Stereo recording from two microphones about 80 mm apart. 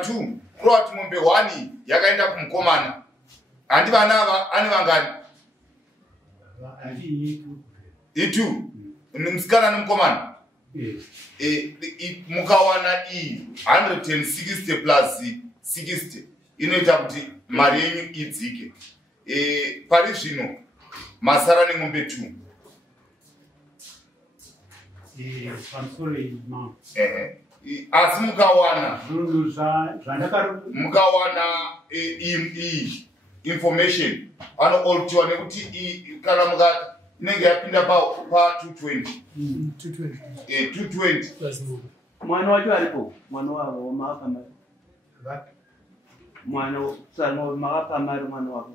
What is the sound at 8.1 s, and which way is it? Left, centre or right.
A man's voice, centre.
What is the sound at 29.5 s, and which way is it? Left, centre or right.
Speech, right.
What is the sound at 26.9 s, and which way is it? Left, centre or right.
A man's voice, centre.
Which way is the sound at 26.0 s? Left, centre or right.
Right.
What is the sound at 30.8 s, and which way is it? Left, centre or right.
A man's voice, left.